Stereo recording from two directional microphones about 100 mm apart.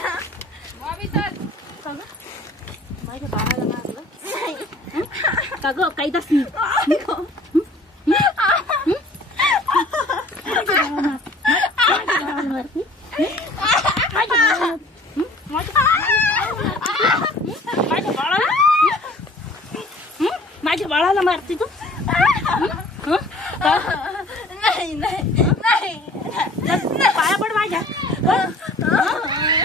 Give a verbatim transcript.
Mấy cái tòa hay là mà nữa. Cả gỡ cái đất gì? Mày bảo là mệt chứ tu? Này này này. Phải bớt vai vậy?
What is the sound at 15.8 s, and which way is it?
Dog, 25° left (ahead or behind).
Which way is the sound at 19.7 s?
Centre (ahead or behind).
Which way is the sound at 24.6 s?
5° left (ahead or behind).